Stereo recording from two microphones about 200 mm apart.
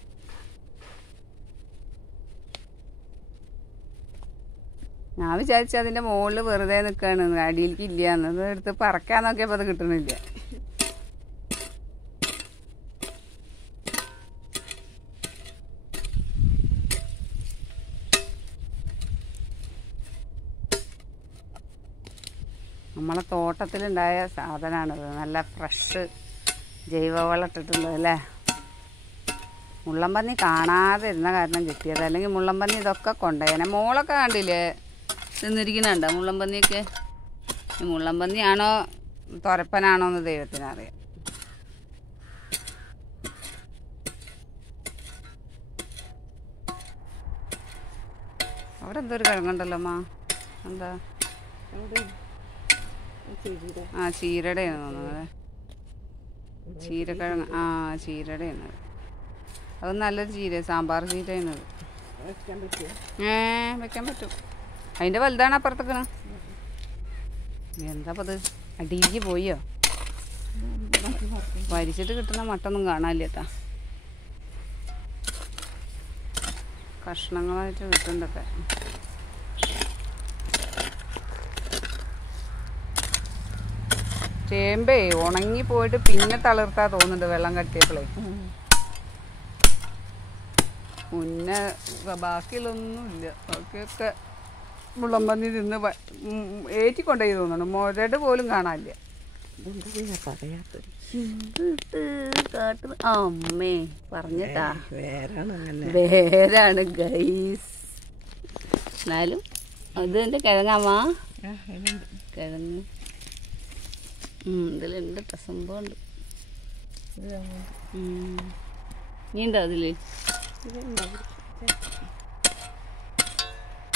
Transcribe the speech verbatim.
ഞാൻ വിചാരിച്ചു അതിൻ്റെ മുകളിൽ വെറുതെ നിൽക്കുകയാണ്, അടിയിലേക്ക് ഇല്ല എന്നത്. എടുത്ത് പറക്കാൻ നോക്കിയപ്പോൾ അത് കിട്ടണില്ല. നമ്മളെ തോട്ടത്തിലുണ്ടായ സാധനമാണിത്. നല്ല ഫ്രഷ് ജൈവവളം ഇട്ടിട്ടുള്ളത് അല്ലേ. മുള്ളൻപന്നി കാണാതെ ഇരുന്ന കാരണം കിട്ടിയത്, അല്ലെങ്കിൽ മുള്ളൻപന്നി ഇതൊക്കെ കൊണ്ടുപോയനെ. മോളൊക്കെ കണ്ടില്ലേ തിന്നിരിക്കുന്നുണ്ടോ മുള്ളൻപന്നിയൊക്കെ? മുള്ളൻപന്നിയാണോ തുരപ്പനാണോ എന്ന് ദൈവത്തിനറിയാം. അവിടെ എന്തോ ഒരു കിഴങ്ങുണ്ടല്ലോ അമ്മ, എന്താ? ആ ചീരടയാണ് തോന്നുന്നത്, ചീരക്കിഴങ്ങ്. ആ ചീരടയാണ്, അത് നല്ലൊരു ചീര, സാമ്പാർ ചീരയാണത്. ഏ വെക്കാൻ പറ്റും. അതിൻ്റെ വലുതാണ് അപ്പുറത്തേക്കണ. എന്താ അത് അടിയിലേക്ക് പോയോ? വരിച്ചിട്ട് കിട്ടുന്ന മട്ടൊന്നും കാണാനില്ല കേട്ടാ, കഷ്ണങ്ങളായിട്ട് കിട്ടുന്നതൊക്കെ. ചേമ്പേ ഉണങ്ങി പോയിട്ട് പിന്നെ തളിർത്താ തോന്നുന്നുണ്ട് വെള്ളം കട്ടിയപ്പോഴേ. മുന്നേ ബാക്കിയുള്ളൊന്നും ഇല്ല, ബാക്കിയൊക്കെ മുള്ളൻപന്നി തിന്ന് ഏറ്റിക്കൊണ്ടേ തോന്നുന്നു. മുരട് പോലും കാണാനില്ല. അമ്മേ പറഞ്ഞിട്ടാ വേരാണ് ഗൈസ്. എന്നാലും അത് എൻ്റെ കിഴങ്ങാമാ, കിഴങ്ങ് ഇതിലുണ്ട് കേട്ടോ, സംഭവമുണ്ട്. നീ ഉണ്ടോ അതില്?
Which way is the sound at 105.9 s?
15° right (ahead or behind).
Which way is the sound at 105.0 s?
50° right (ahead or behind).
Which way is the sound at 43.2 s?
20° right (ahead or behind).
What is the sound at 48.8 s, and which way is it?
Speech, centre (ahead or behind).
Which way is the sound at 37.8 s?
Centre (ahead or behind).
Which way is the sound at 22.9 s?
Centre (ahead or behind).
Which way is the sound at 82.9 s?
10° left (ahead or behind).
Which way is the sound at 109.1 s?
25° right (ahead or behind).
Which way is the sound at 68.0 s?
Centre (ahead or behind).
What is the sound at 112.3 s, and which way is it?
Frying, 20° right (ahead or behind).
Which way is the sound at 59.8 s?
Centre (ahead or behind).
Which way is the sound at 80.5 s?
Centre (ahead or behind).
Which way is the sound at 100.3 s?
30° right (ahead or behind).